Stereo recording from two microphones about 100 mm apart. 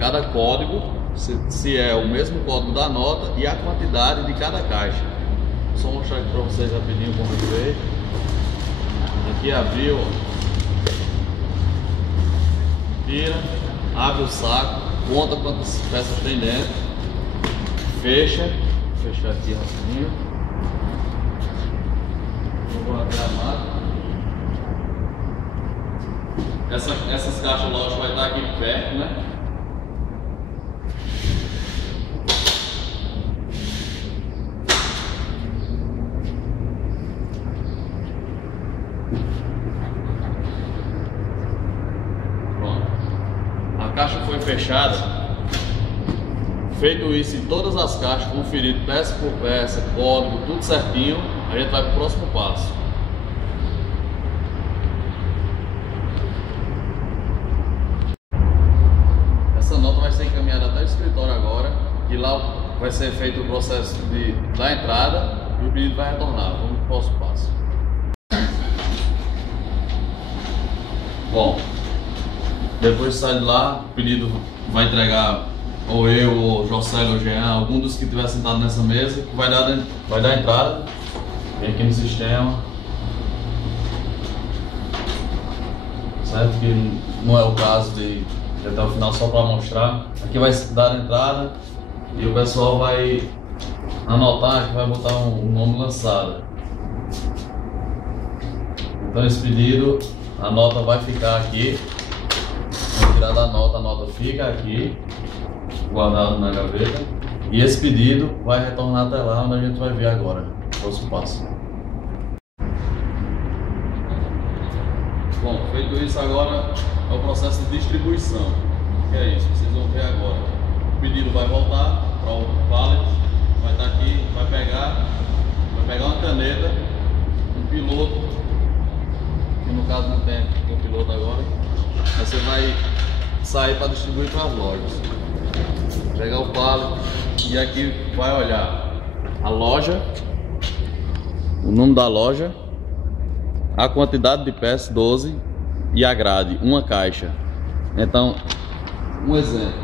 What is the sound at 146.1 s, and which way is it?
A man's voice, 25° right (ahead or behind).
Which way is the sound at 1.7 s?
20° right (ahead or behind).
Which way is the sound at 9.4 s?
25° right (ahead or behind).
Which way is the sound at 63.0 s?
30° right (ahead or behind).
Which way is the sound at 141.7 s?
35° right (ahead or behind).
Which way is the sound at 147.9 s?
45° right (ahead or behind).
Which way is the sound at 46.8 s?
10° right (ahead or behind).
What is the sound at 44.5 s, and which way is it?
A man's voice, 15° right (ahead or behind).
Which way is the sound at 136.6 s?
40° right (ahead or behind).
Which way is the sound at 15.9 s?
20° right (ahead or behind).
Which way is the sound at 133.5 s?
40° right (ahead or behind).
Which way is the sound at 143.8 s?
5° right (ahead or behind).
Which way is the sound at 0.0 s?
25° right (ahead or behind).